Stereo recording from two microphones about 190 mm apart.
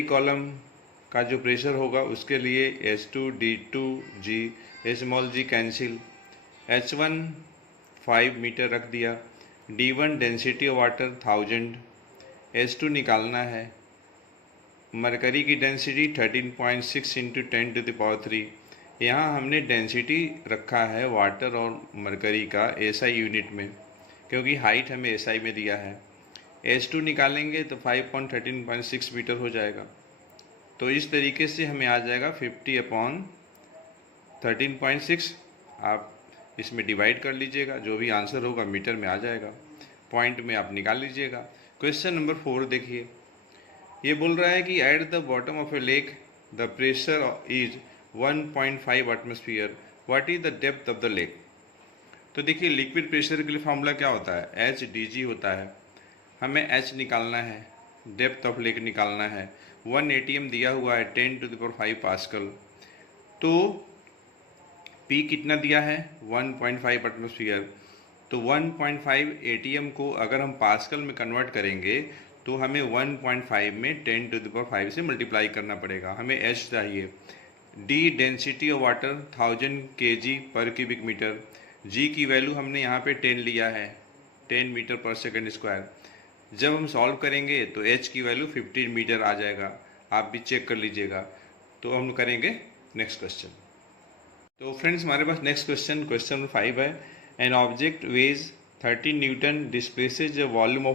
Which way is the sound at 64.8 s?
60° left (ahead or behind).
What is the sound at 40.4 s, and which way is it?
A man's voice, 55° left (ahead or behind).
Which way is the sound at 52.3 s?
60° left (ahead or behind).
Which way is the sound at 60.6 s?
60° left (ahead or behind).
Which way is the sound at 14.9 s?
50° left (ahead or behind).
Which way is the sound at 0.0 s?
50° left (ahead or behind).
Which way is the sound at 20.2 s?
50° left (ahead or behind).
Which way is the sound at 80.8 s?
60° left (ahead or behind).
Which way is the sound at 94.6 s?
55° left (ahead or behind).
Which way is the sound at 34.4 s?
50° left (ahead or behind).